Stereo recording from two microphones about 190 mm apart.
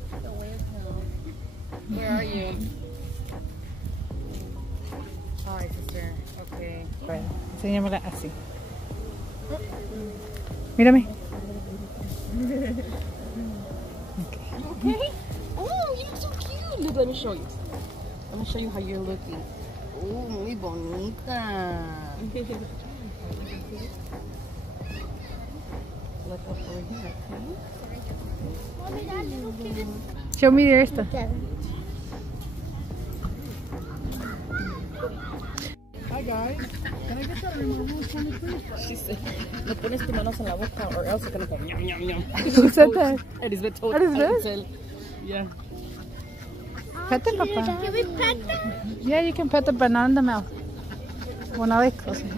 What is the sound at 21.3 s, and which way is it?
Speech, 10° right (ahead or behind).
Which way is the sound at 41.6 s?
50° left (ahead or behind).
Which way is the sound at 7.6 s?
5° left (ahead or behind).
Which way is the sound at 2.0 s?
60° right (ahead or behind).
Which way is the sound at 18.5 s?
20° right (ahead or behind).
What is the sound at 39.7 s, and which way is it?
Speech, 40° left (ahead or behind).